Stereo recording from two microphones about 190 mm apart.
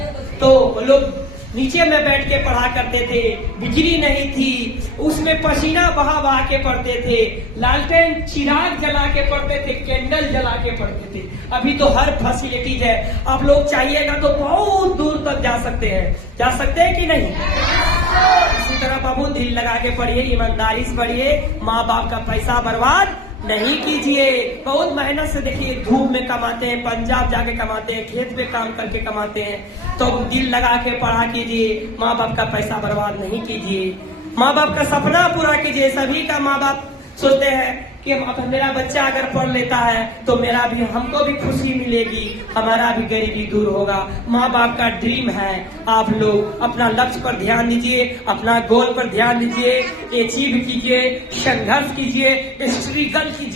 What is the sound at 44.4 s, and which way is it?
A woman's voice, 20° left (ahead or behind).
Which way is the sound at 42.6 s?
15° left (ahead or behind).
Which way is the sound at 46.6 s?
15° left (ahead or behind).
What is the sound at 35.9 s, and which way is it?
A woman's voice, 15° left (ahead or behind).